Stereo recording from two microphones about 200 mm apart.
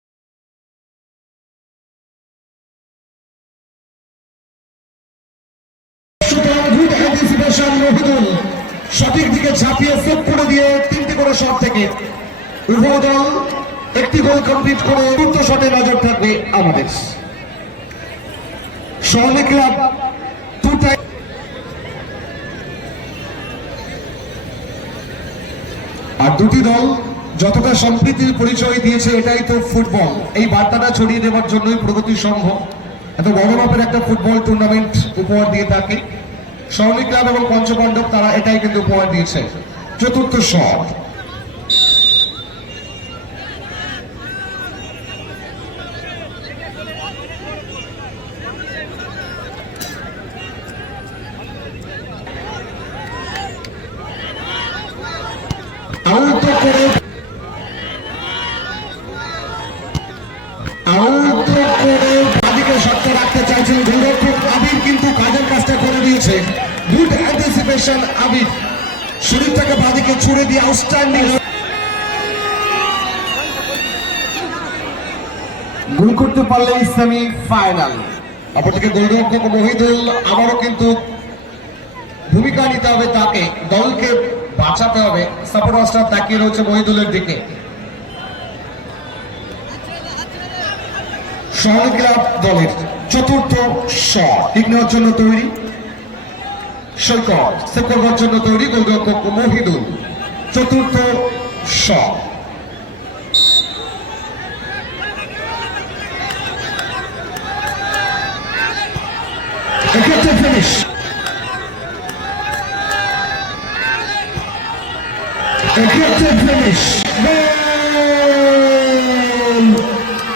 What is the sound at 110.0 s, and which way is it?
Chatter, 55° left (ahead or behind).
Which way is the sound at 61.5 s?
55° left (ahead or behind).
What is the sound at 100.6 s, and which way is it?
Speech, 55° left (ahead or behind).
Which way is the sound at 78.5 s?
50° left (ahead or behind).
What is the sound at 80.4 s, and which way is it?
A man's voice, 60° left (ahead or behind).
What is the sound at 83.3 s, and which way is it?
A man's voice, 60° left (ahead or behind).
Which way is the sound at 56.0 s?
55° left (ahead or behind).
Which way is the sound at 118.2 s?
45° left (ahead or behind).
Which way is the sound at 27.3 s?
60° left (ahead or behind).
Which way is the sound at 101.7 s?
65° left (ahead or behind).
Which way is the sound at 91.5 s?
60° left (ahead or behind).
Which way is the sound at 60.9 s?
55° left (ahead or behind).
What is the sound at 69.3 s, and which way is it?
Speech, 50° left (ahead or behind).